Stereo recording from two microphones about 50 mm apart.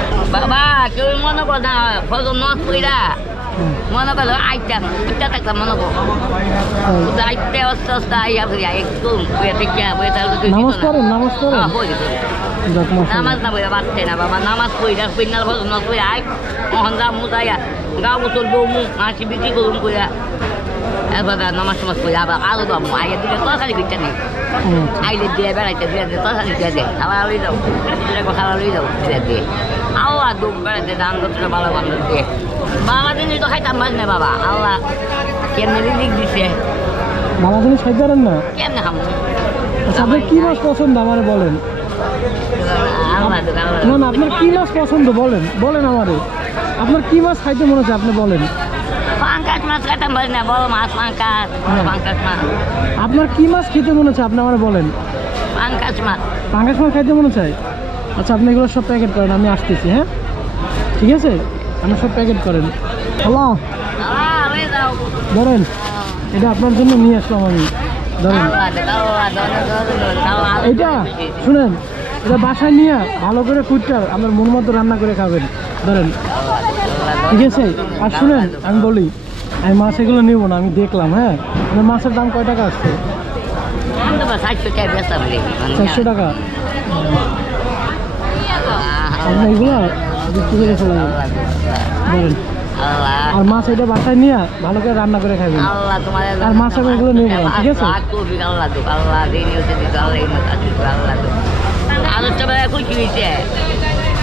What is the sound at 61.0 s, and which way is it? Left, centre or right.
Speech, left.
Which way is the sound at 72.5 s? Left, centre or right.
Left.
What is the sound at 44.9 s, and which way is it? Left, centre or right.
Speech, left.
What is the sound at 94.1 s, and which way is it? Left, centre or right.
Speech, left.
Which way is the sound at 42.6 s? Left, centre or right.
Centre.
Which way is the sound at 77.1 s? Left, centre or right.
Left.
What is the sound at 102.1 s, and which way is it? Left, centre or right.
Speech, centre.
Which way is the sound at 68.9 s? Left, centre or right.
Centre.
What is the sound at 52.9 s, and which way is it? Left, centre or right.
Speech, left.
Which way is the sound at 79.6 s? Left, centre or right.
Left.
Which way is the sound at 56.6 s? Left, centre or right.
Left.